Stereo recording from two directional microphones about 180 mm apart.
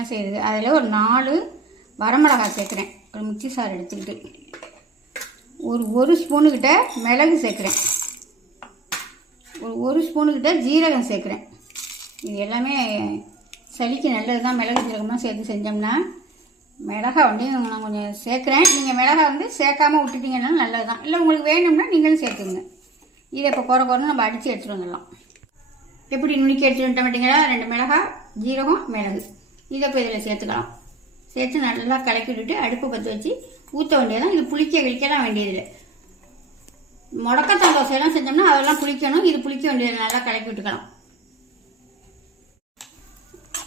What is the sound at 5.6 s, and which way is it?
A woman's voice, 20° right (ahead or behind).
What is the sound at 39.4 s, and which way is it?
A woman's voice, 35° right (ahead or behind).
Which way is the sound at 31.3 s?
40° right (ahead or behind).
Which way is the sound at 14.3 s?
30° right (ahead or behind).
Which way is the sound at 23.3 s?
25° right (ahead or behind).